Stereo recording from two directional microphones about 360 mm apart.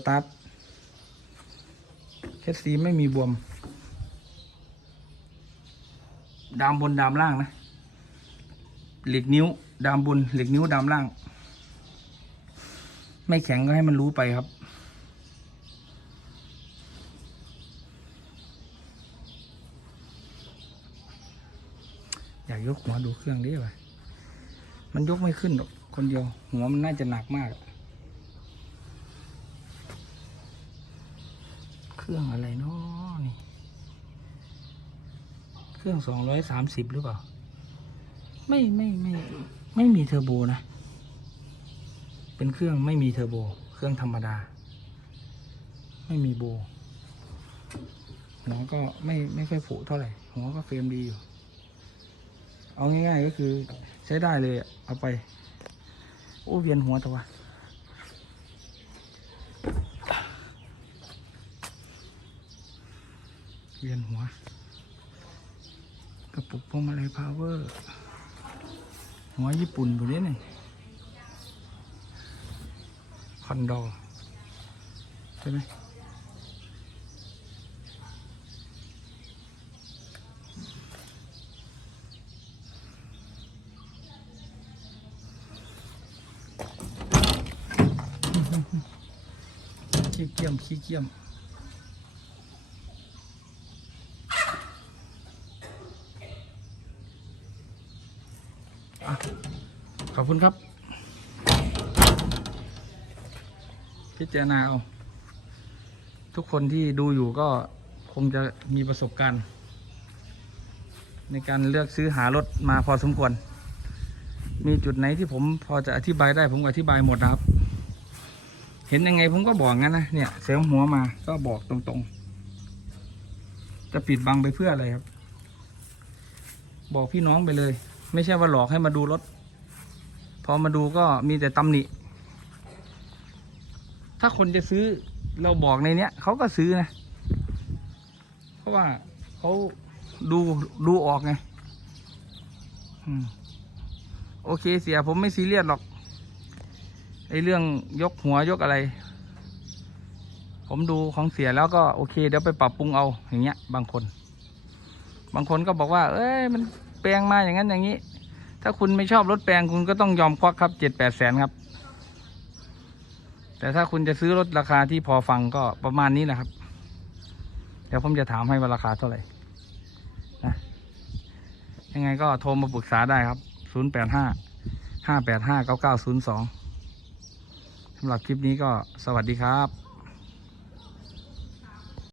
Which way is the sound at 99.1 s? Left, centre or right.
Centre.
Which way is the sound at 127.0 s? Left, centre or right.
Right.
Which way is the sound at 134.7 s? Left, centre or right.
Right.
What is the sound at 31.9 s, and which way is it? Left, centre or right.
Speech, centre.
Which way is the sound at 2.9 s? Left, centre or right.
Right.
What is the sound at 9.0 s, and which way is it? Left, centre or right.
Speech, centre.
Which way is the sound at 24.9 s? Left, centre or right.
Centre.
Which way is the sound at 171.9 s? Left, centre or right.
Centre.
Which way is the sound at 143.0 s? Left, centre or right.
Centre.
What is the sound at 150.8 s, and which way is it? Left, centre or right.
Speech, centre.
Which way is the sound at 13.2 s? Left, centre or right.
Centre.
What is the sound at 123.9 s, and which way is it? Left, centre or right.
Speech, centre.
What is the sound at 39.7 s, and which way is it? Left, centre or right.
Speech, centre.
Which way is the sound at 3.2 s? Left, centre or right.
Centre.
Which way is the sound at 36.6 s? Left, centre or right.
Centre.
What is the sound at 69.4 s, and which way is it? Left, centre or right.
Speech, centre.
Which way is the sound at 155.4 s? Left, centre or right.
Centre.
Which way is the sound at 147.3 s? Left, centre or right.
Centre.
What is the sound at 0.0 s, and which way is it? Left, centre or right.
Speech, centre.